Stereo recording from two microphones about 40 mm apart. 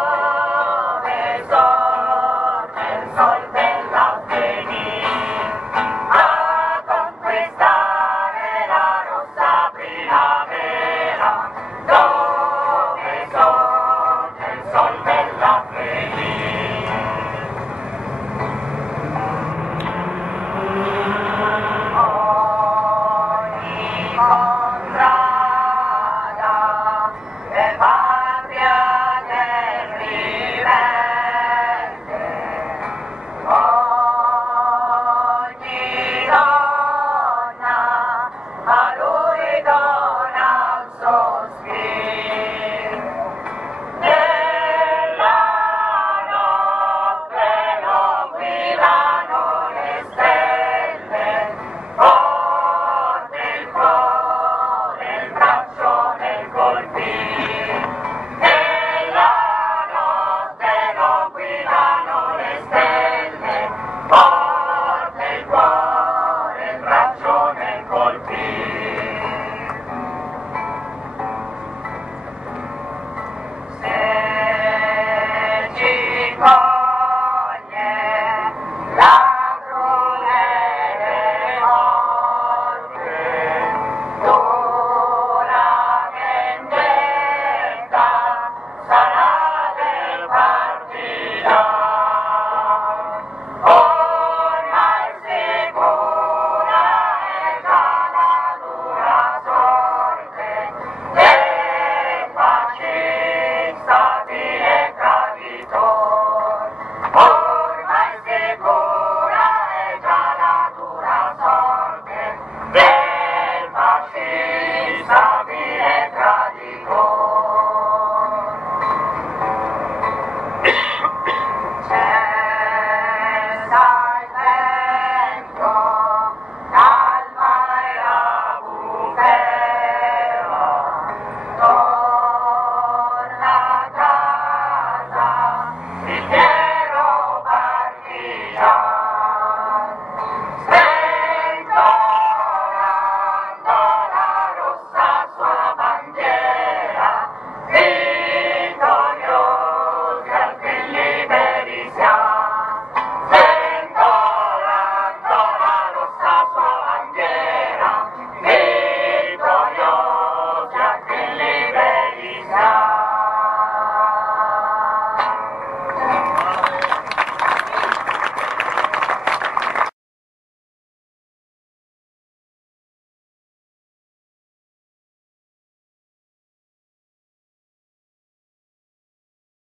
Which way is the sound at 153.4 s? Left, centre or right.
Right.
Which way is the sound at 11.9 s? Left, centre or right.
Centre.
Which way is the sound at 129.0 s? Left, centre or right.
Right.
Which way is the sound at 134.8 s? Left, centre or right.
Right.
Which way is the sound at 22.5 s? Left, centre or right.
Right.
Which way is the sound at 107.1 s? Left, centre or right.
Right.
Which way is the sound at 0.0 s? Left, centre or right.
Right.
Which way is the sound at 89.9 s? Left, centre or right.
Right.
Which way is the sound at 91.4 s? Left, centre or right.
Right.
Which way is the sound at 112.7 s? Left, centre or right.
Centre.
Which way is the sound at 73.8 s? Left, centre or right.
Right.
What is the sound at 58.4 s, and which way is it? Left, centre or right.
Music, right.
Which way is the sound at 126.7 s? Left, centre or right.
Right.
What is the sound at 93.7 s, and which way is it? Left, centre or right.
Choir, right.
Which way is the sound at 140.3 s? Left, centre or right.
Centre.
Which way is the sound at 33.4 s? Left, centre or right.
Right.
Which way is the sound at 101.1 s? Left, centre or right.
Right.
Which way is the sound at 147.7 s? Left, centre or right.
Right.